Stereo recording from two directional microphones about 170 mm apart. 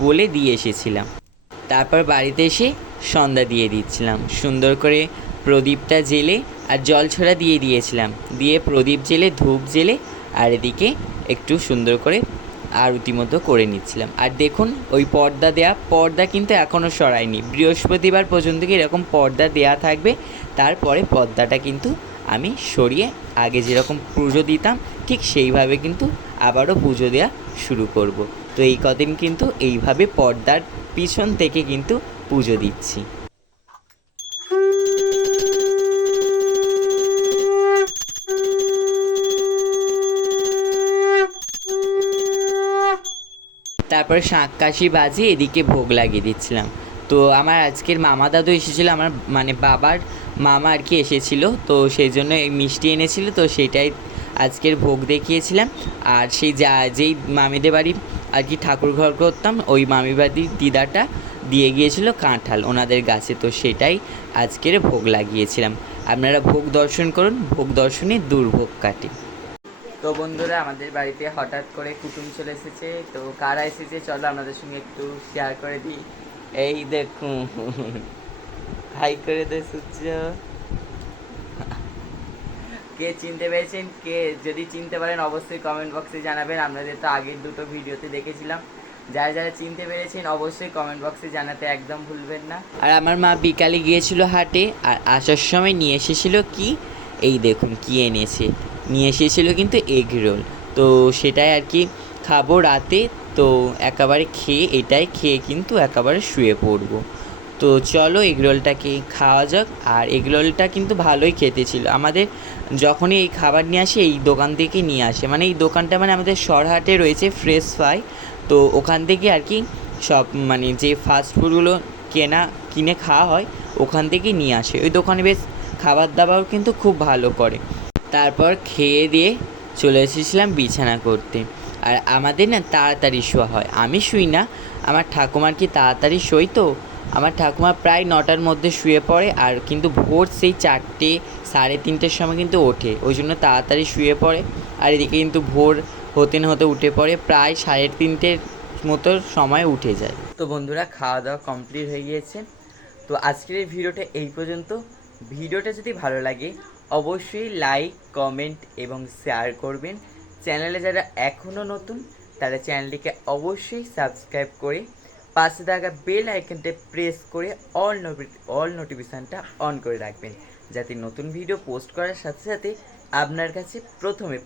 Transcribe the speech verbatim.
বলে দিয়ে এসেছিলাম। তারপর বাড়িতে এসে সন্ধ্যা দিয়ে দিচ্ছিলাম, সুন্দর করে প্রদীপটা জেলে আর জল ছড়া দিয়ে দিয়েছিলাম, দিয়ে প্রদীপ জেলে ধূপ জেলে আর এদিকে একটু সুন্দর করে আরতি মতো করে নিচ্ছিলাম। আর দেখুন ওই পর্দা দেয়া, পর্দা কিন্তু এখনও সরাইনি, বৃহস্পতিবার পর্যন্ত কি এরকম পর্দা দেয়া থাকবে। তারপরে পর্দাটা কিন্তু আমি সরিয়ে আগে যেরকম পুজো দিতাম ঠিক সেইভাবে কিন্তু আবারও পুজো দেওয়া শুরু করব। তো এই কদিন কিন্তু এইভাবে পর্দার পিছন থেকে কিন্তু পুজো দিচ্ছি। তারপরে শাঁখ কাশি বাজিয়ে এদিকে ভোগ লাগিয়ে দিচ্ছিলাম। তো আমার আজকের মামা দাদু এসেছিলো, আমার মানে বাবার মামা আর কি এসেছিলো, তো সেই জন্য এই মিষ্টি এনেছিল, তো সেটাই আজকের ভোগ দেখিয়েছিলাম। আর সেই যা যেই মামিদের বাড়ি আর কি ঠাকুর ঘর করতাম ওই মামি বাড়ির দিদাটা দিয়ে গিয়েছিল কাঁঠাল ওনাদের গাছে, তো সেটাই আজকের ভোগ লাগিয়েছিলাম। আপনারা ভোগ দর্শন করুন, ভোগ দর্শনে দুর্ভোগ কাটে। তো বন্ধুরা আমাদের বাড়িতে হঠাৎ করে কুটুম চলে এসেছে, তো কারা এসেছে চলো আপনাদের সঙ্গে একটু শেয়ার করে দিই। এই দেখুন, হাই করে দে সূর্য। কে চিনতে পেরেছেন, কে যদি চিনতে পারেন অবশ্যই কমেন্ট বক্সে জানাবেন। আপনাদের তো আগের দুটো ভিডিওতে দেখেছিলাম, যারা যারা চিনতে পেরেছেন অবশ্যই কমেন্ট বক্সে জানাতে একদম ভুলবেন না। আর আমার মা বিকালে গিয়েছিল হাটে, আর আসার সময় নিয়ে এসেছিল কি, এই দেখুন কি এনেছে, নিয়ে এসেছিল কিন্তু এগ রোল। তো সেটাই আর কি খাবো রাতে, তো একেবারে খেয়ে এটাই খেয়ে কিন্তু একেবারে শুয়ে পড়বো। তো চলো এগ রোলটাকে খাওয়া যাক। আর এগ রোলটা কিন্তু ভালোই খেতে ছিল। আমাদের যখনই এই খাবার নিয়ে আসে এই দোকান থেকে নিয়ে আসে, মানে এই দোকানটা মানে আমাদের সরহাটে রয়েছে ফ্রেশ ফ্রাই, তো ওখান থেকে আর কি সব মানে যে ফাস্টফুডগুলো কেনা কিনে খাওয়া হয় ওখান থেকে নিয়ে আসে। ওই দোকানে বেশ খাবার দাবারও কিন্তু খুব ভালো করে। তারপর খেয়ে দিয়ে চলে এসেছিলাম বিছানা করতে। আর আমাদের না তাড়াতাড়ি শোয়া হয়, আমি শুই না, আমার ঠাকুমার কি তাড়াতাড়ি শোয়, তো আমার ঠাকুমা প্রায় নটার মধ্যে শুয়ে পড়ে, আর কিন্তু ভোর সেই চারটে সাড়ে তিনটের সময় কিন্তু ওঠে, ওই জন্য তাড়াতাড়ি শুয়ে পড়ে। আর এদিকে কিন্তু ভোর হতে না হতে উঠে পড়ে, প্রায় সাড়ে তিনটের মতো সময় উঠে যায়। তো বন্ধুরা খাওয়া দাওয়া কমপ্লিট হয়ে গিয়েছে। তো আজকের এই ভিডিওটা এই পর্যন্ত। ভিডিওটা যদি ভালো লাগে অবশ্যই লাইক কমেন্ট এবং শেয়ার করবেন। চ্যানেলে যারা এখনও নতুন তারা চ্যানেলটিকে অবশ্যই সাবস্ক্রাইব করে পাশে থাকা বেল আইকনটা প্রেস করে অল অল নোটিফিকেশানটা অন করে রাখবেন, যাতে নতুন ভিডিও পোস্ট করার সাথে সাথে আপনার কাছে প্রথমে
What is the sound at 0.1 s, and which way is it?
Speech, 60° right (ahead or behind).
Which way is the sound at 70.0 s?
15° left (ahead or behind).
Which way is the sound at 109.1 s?
55° right (ahead or behind).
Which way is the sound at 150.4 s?
10° left (ahead or behind).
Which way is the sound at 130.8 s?
55° right (ahead or behind).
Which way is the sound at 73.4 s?
15° left (ahead or behind).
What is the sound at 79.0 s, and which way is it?
Speech, 5° left (ahead or behind).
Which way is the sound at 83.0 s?
10° left (ahead or behind).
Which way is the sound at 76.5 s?
5° right (ahead or behind).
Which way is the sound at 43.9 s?
60° right (ahead or behind).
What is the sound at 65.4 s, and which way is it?
Speech, 55° right (ahead or behind).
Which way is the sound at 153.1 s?
15° left (ahead or behind).